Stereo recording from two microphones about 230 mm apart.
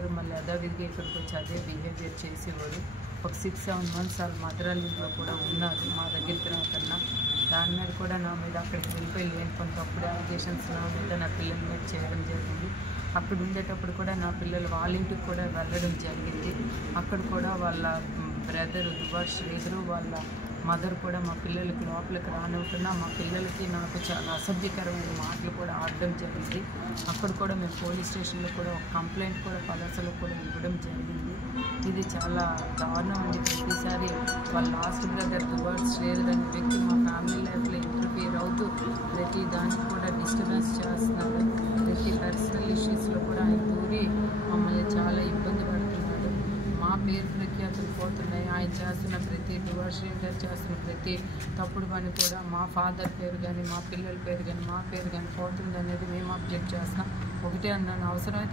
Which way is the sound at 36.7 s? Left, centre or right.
Left.